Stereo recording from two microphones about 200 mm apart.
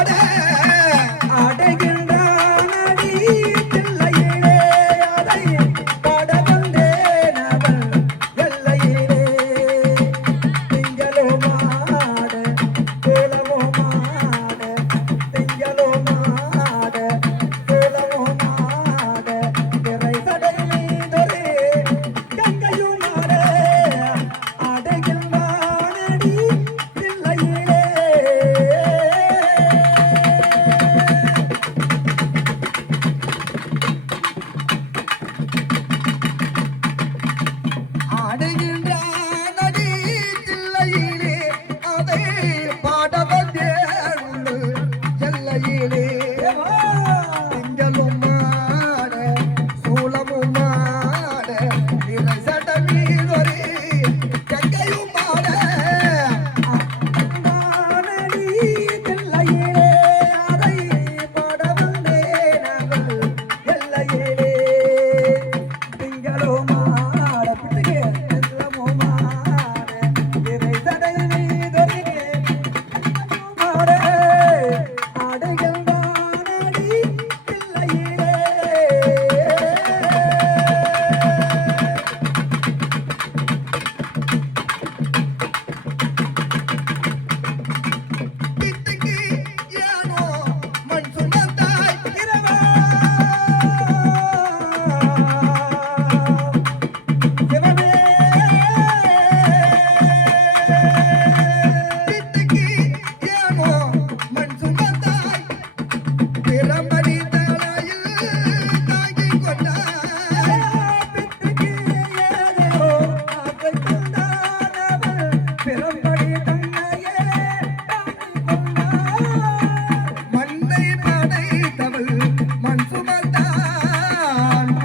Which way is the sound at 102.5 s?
35° left (ahead or behind).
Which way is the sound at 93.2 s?
40° left (ahead or behind).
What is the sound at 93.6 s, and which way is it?
Music, 40° left (ahead or behind).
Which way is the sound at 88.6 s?
40° left (ahead or behind).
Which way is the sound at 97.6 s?
40° left (ahead or behind).